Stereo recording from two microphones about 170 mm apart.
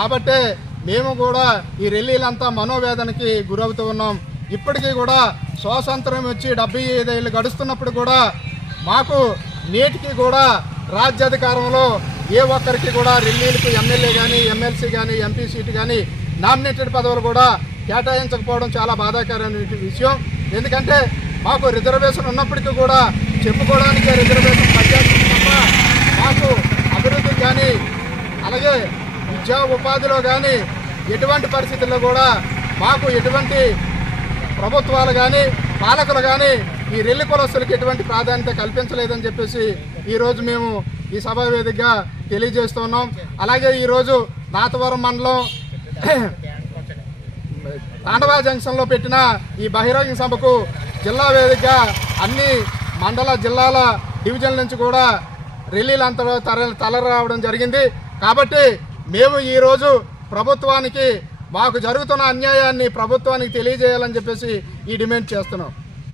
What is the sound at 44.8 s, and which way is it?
Speech, 30° left (ahead or behind).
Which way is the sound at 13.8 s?
65° left (ahead or behind).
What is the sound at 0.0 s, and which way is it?
Speech, 25° left (ahead or behind).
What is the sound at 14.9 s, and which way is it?
Speech, 30° left (ahead or behind).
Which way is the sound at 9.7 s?
30° left (ahead or behind).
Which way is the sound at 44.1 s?
30° left (ahead or behind).